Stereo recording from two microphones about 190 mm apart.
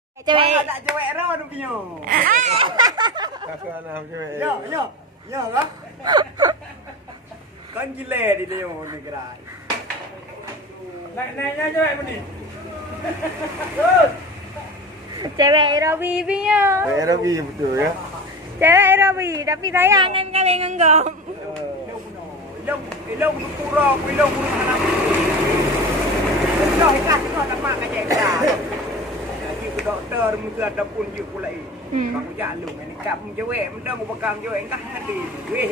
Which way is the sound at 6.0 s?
20° right (ahead or behind).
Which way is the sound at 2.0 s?
50° right (ahead or behind).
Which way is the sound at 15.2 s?
25° right (ahead or behind).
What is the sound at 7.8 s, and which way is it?
Speech, 10° right (ahead or behind).